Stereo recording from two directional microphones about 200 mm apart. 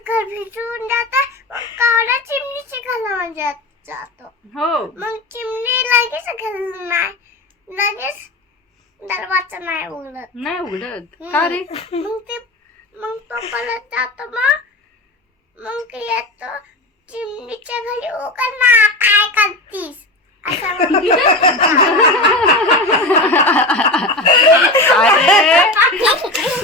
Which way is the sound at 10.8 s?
5° left (ahead or behind).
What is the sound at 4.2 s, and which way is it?
A woman's voice, centre (ahead or behind).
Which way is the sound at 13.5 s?
5° right (ahead or behind).